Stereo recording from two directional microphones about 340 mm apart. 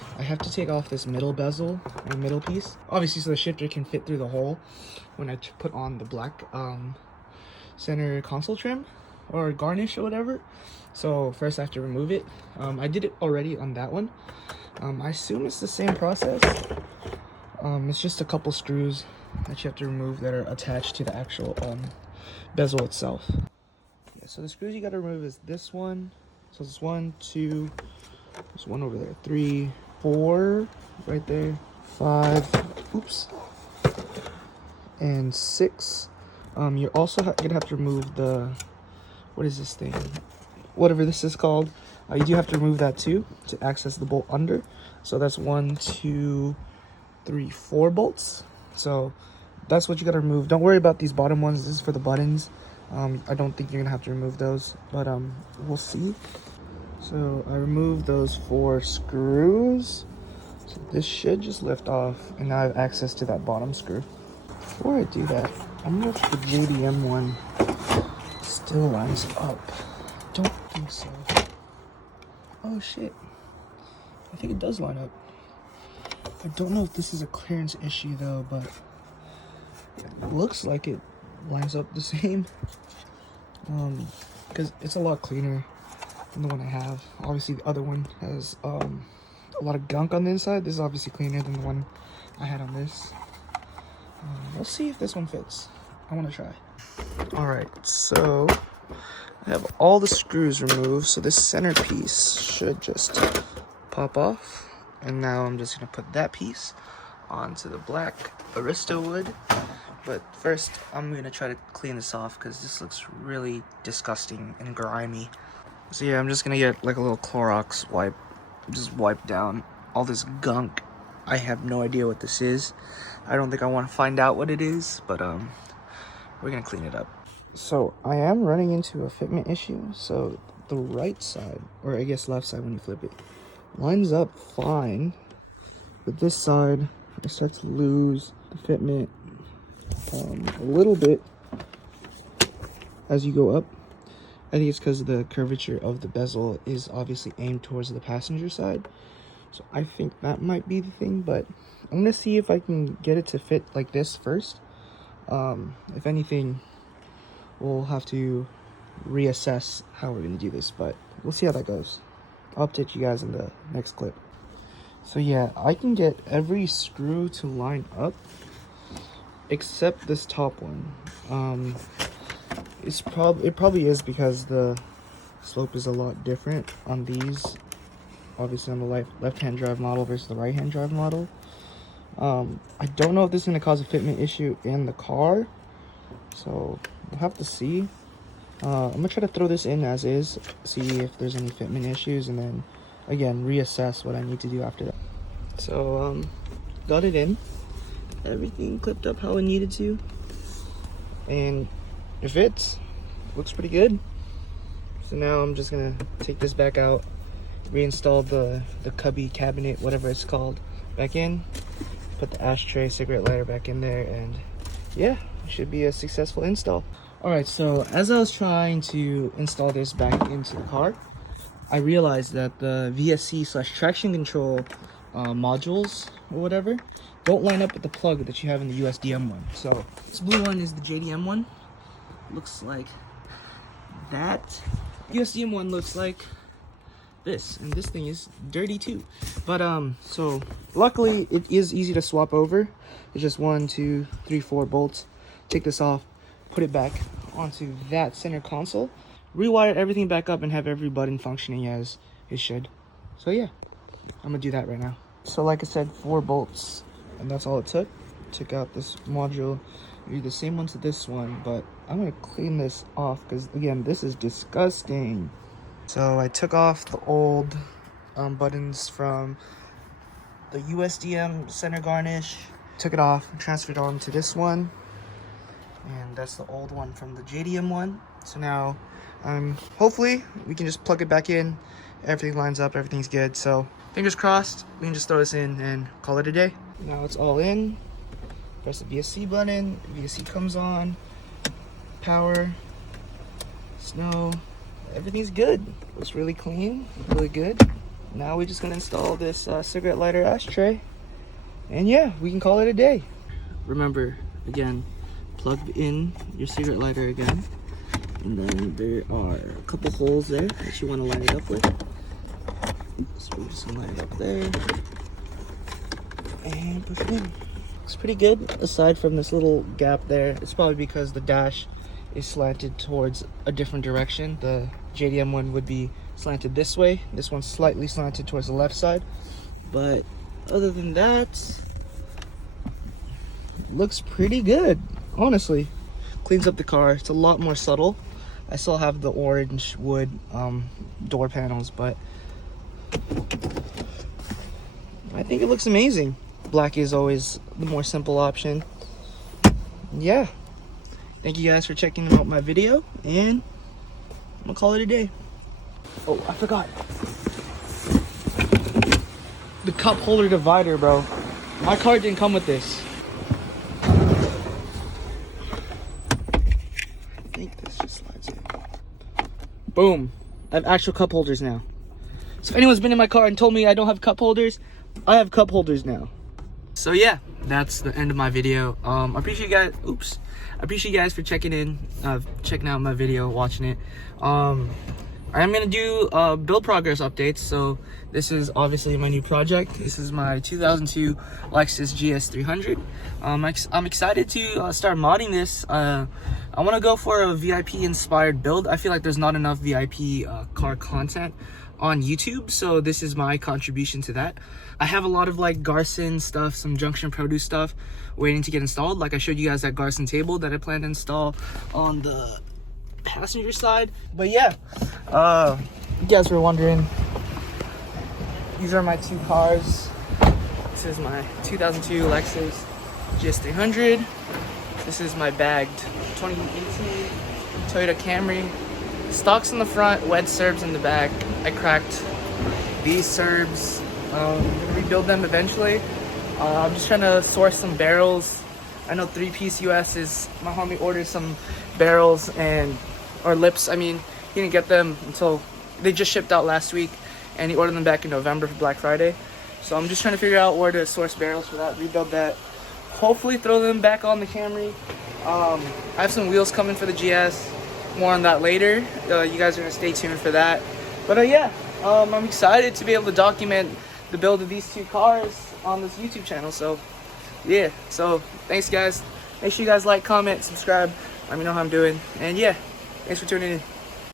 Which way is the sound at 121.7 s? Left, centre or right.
Centre.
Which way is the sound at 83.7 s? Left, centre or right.
Centre.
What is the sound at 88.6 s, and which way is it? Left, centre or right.
Speech, centre.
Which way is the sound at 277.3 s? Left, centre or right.
Centre.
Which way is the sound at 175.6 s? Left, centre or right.
Left.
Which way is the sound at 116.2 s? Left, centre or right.
Right.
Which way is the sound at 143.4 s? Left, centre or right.
Centre.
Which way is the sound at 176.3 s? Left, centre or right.
Centre.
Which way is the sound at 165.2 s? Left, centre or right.
Centre.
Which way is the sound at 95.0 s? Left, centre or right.
Centre.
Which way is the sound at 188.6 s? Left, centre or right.
Centre.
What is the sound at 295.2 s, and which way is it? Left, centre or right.
Speech, centre.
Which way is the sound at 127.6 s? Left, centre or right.
Centre.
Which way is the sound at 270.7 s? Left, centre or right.
Centre.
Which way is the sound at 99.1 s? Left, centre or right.
Centre.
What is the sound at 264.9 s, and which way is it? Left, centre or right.
Speech, centre.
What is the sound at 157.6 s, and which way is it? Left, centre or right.
Speech, centre.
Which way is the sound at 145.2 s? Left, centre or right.
Centre.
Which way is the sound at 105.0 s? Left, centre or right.
Centre.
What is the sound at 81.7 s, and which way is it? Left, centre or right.
Speech, centre.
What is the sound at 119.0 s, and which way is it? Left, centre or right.
Speech, centre.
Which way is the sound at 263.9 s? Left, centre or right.
Centre.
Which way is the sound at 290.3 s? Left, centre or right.
Right.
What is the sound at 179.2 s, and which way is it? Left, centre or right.
Speech, centre.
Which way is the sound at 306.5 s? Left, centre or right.
Centre.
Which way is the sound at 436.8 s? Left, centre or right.
Centre.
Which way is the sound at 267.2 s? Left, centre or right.
Right.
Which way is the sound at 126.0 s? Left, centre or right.
Centre.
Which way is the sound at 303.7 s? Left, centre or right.
Right.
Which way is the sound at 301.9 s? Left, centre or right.
Centre.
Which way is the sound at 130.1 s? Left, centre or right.
Centre.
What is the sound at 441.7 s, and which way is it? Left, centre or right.
Speech, centre.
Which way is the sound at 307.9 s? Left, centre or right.
Centre.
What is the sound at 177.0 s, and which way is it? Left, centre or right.
Speech, centre.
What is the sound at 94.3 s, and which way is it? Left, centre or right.
Speech, centre.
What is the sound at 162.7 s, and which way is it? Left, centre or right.
Speech, centre.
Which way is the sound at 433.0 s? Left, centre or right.
Centre.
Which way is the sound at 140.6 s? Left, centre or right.
Centre.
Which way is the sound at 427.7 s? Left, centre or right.
Centre.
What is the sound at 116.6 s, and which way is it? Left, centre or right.
Speech, centre.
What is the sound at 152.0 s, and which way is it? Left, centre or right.
Speech, centre.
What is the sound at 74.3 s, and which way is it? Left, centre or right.
Speech, centre.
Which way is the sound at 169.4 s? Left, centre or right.
Centre.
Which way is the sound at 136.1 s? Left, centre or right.
Centre.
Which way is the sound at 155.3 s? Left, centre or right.
Centre.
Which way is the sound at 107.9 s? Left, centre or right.
Centre.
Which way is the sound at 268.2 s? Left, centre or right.
Centre.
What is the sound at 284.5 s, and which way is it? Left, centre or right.
Speech, centre.